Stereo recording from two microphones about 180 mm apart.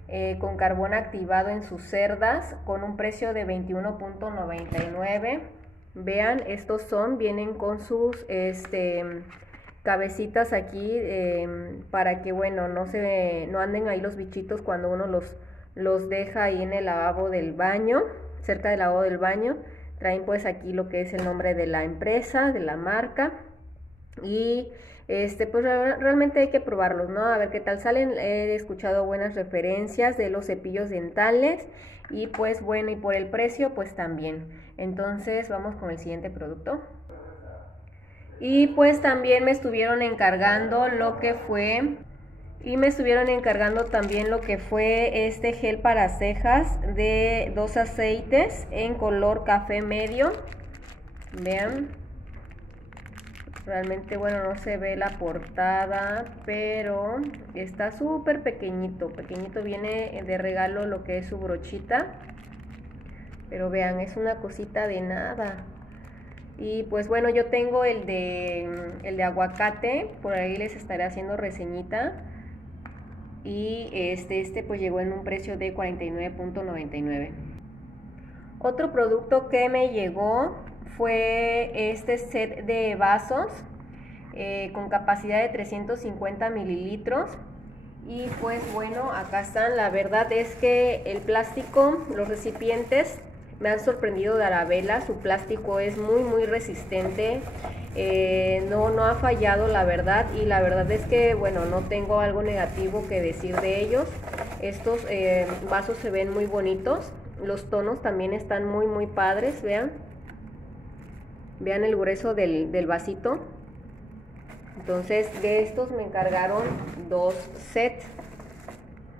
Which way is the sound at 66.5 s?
15° left (ahead or behind).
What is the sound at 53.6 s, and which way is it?
A woman's voice, 5° left (ahead or behind).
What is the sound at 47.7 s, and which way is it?
A woman's voice, centre (ahead or behind).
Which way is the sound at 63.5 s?
15° left (ahead or behind).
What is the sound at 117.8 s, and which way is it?
Speech, centre (ahead or behind).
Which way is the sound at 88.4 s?
20° right (ahead or behind).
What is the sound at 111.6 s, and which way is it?
Speech, 5° left (ahead or behind).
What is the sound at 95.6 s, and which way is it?
Speech, centre (ahead or behind).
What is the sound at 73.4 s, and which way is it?
A woman's voice, 10° left (ahead or behind).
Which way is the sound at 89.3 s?
Centre (ahead or behind).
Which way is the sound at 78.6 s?
Centre (ahead or behind).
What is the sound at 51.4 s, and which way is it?
A woman's voice, 10° left (ahead or behind).